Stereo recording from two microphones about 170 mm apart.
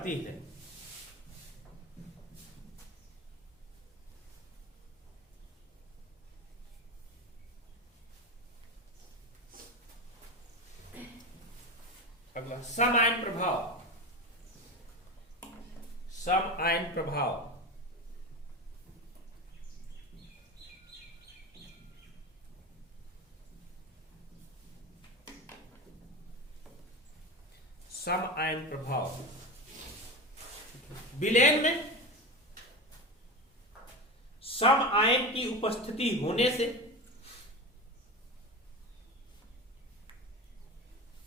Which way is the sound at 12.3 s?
45° left (ahead or behind).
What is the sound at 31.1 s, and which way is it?
A man's voice, 45° left (ahead or behind).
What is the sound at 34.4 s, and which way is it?
Speech, 35° left (ahead or behind).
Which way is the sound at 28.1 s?
65° left (ahead or behind).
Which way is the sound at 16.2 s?
65° left (ahead or behind).